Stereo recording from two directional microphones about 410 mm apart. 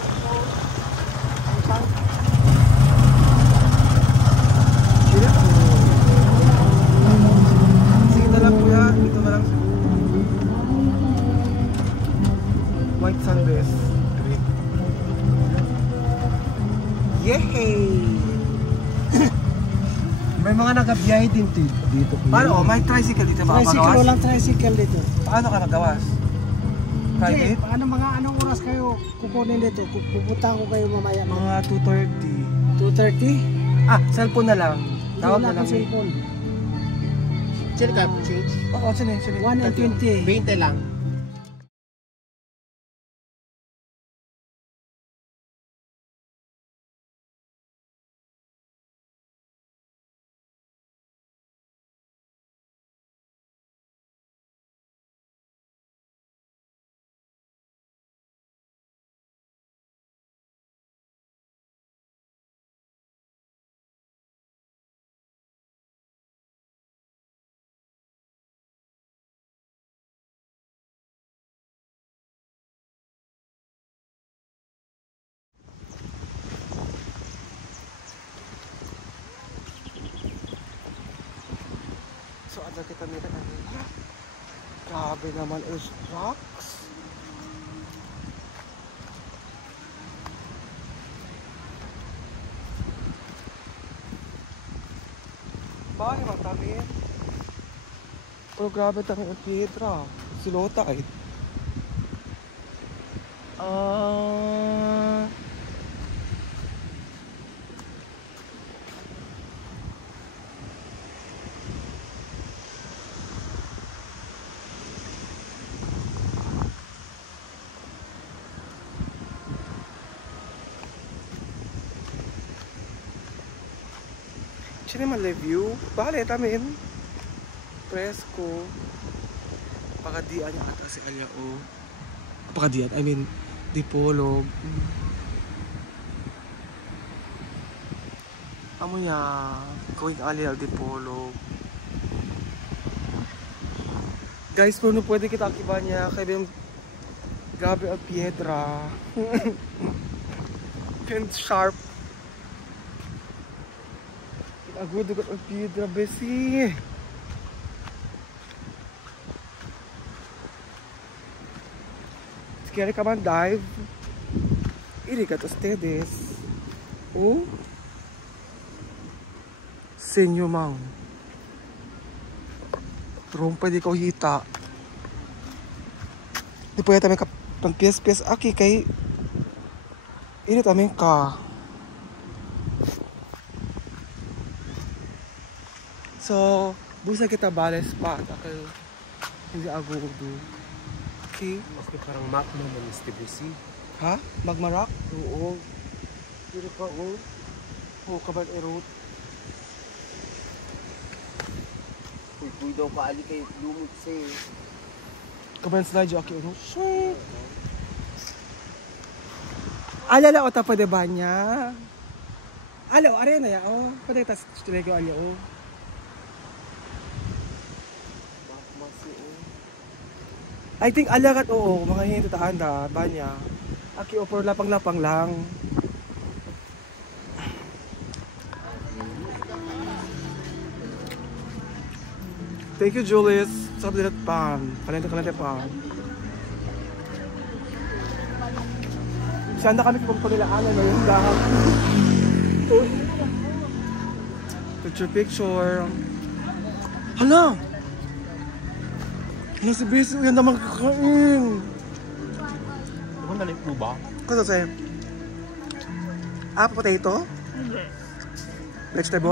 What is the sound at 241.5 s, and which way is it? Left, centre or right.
Vehicle, centre.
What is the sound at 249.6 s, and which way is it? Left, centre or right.
Speech, centre.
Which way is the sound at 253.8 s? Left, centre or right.
Centre.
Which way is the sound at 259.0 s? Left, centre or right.
Centre.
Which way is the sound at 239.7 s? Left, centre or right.
Centre.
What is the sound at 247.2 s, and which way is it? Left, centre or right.
Speech, centre.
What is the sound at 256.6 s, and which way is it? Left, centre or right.
Speech, centre.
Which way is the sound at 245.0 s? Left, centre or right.
Centre.